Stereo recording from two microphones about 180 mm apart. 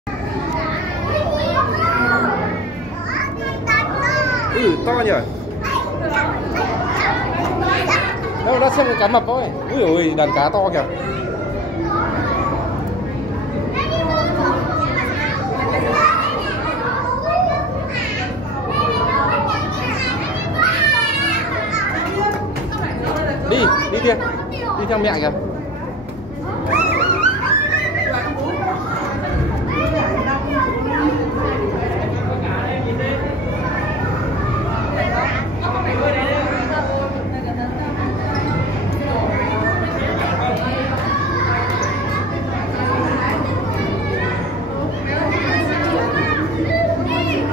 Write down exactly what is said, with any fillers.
Ừ, to nhỉ. Đâu nó xem cá mập thôi. Ui ôi, đàn cá to kìa. Đi, đi kia. Đi theo mẹ kìa.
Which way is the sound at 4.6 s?
10° left (ahead or behind).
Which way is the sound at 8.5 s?
25° left (ahead or behind).